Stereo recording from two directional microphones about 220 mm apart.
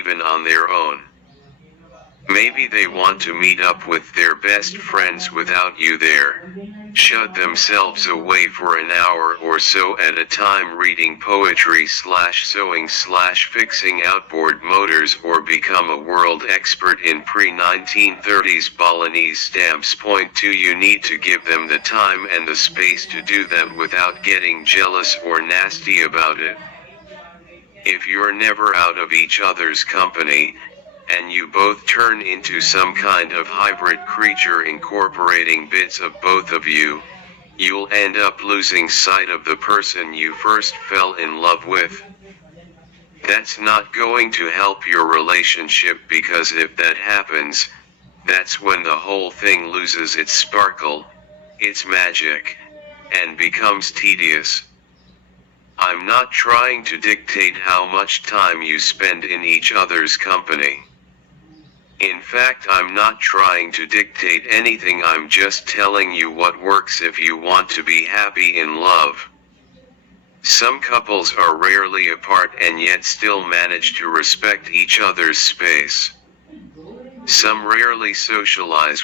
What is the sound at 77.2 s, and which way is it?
A man's voice, 45° left (ahead or behind).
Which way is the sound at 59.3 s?
45° left (ahead or behind).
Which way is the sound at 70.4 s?
45° left (ahead or behind).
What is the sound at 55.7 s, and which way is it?
Speech, 45° left (ahead or behind).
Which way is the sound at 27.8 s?
45° left (ahead or behind).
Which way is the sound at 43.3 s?
45° left (ahead or behind).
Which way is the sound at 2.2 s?
45° left (ahead or behind).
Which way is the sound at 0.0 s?
45° left (ahead or behind).